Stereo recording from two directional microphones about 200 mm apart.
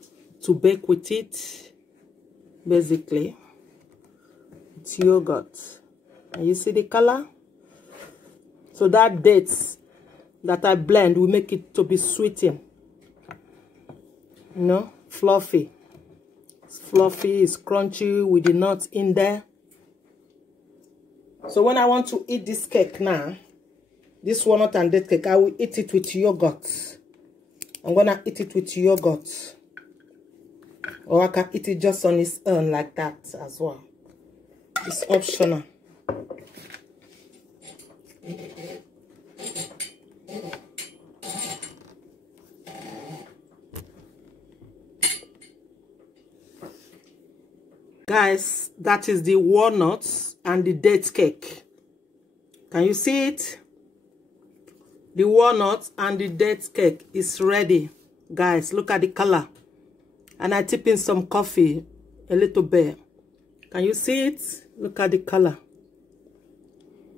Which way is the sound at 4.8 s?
10° left (ahead or behind).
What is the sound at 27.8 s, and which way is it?
Speech, 5° left (ahead or behind).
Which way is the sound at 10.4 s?
10° left (ahead or behind).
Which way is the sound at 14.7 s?
10° left (ahead or behind).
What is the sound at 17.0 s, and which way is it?
Speech, 5° left (ahead or behind).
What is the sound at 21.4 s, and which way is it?
Speech, 20° left (ahead or behind).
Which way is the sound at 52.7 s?
5° left (ahead or behind).